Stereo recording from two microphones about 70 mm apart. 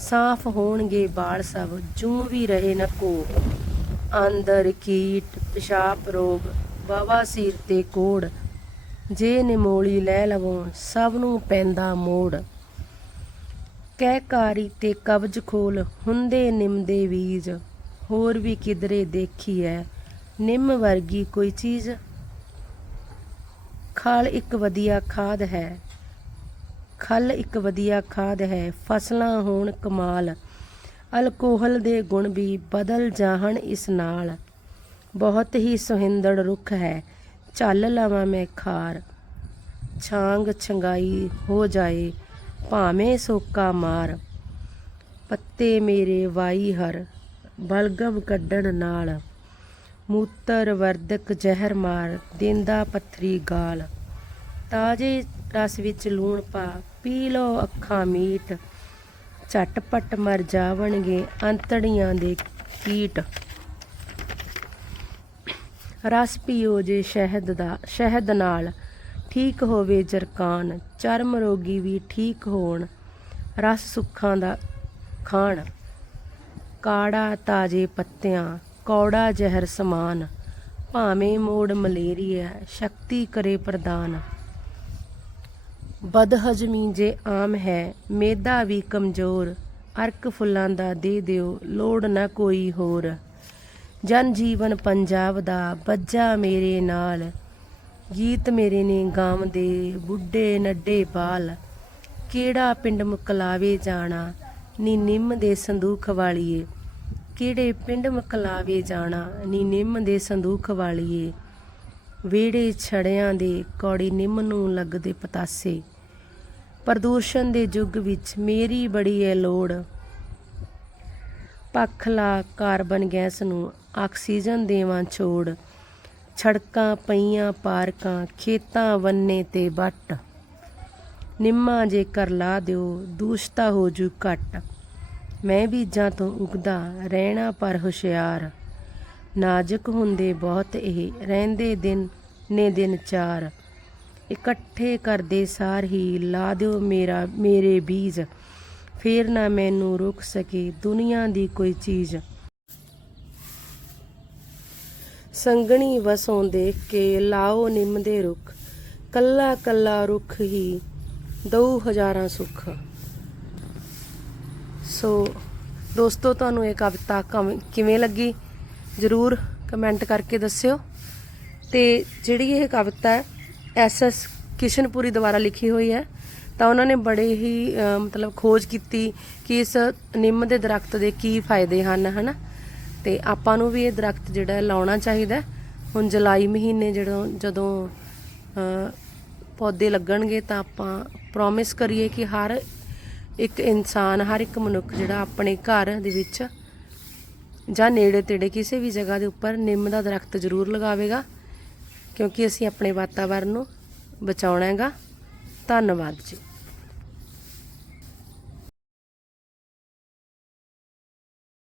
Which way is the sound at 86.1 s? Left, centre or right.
Right.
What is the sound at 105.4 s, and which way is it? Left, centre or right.
Speech, centre.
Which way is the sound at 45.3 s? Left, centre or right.
Centre.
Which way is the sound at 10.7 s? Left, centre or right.
Centre.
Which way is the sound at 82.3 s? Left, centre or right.
Centre.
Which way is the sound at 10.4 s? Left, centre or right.
Right.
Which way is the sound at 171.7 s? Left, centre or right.
Left.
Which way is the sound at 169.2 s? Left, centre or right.
Centre.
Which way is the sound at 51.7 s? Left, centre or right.
Centre.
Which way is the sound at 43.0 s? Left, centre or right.
Centre.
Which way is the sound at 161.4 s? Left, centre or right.
Centre.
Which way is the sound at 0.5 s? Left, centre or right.
Right.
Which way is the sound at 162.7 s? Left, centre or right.
Centre.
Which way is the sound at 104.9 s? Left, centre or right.
Right.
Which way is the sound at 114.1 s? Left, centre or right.
Centre.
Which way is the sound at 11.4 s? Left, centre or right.
Right.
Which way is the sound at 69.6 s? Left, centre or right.
Centre.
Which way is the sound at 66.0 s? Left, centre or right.
Centre.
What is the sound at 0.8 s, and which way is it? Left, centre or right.
A woman's voice, centre.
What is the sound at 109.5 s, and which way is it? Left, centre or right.
Speech, right.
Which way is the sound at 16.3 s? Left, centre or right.
Centre.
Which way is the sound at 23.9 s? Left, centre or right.
Centre.